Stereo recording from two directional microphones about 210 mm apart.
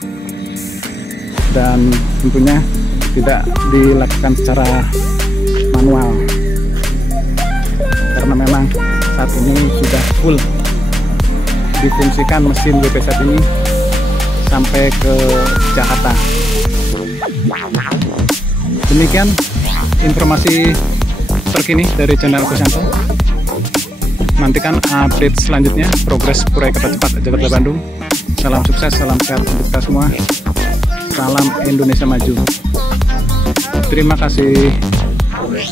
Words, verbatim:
dan tentunya tidak dilakukan secara manual karena memang saat ini sudah full difungsikan mesin W P Z ini sampai ke Jakarta. Demikian informasi terkini dari channel Kusyanto. Nantikan update selanjutnya progres proyek kereta cepat Jakarta Bandung. Salam sukses, salam sehat untuk kita semua. Salam Indonesia Maju. Terima kasih.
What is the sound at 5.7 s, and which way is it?
Speech, centre (ahead or behind).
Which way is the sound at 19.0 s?
15° left (ahead or behind).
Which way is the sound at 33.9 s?
10° left (ahead or behind).